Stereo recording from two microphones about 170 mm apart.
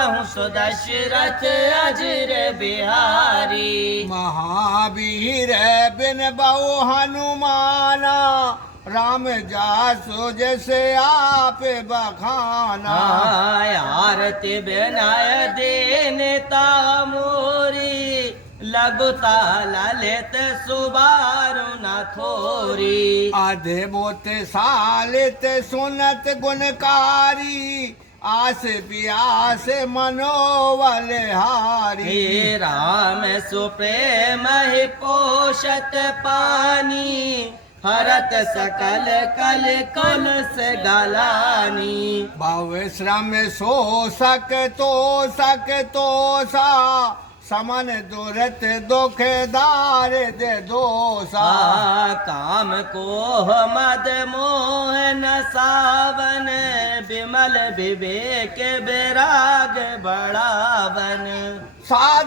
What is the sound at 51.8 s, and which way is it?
Mantra, 25° right (ahead or behind).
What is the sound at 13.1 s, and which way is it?
Mantra, 25° right (ahead or behind).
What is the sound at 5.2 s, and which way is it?
Music, 15° left (ahead or behind).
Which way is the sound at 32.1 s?
25° right (ahead or behind).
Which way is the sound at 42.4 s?
20° left (ahead or behind).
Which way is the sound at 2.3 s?
30° right (ahead or behind).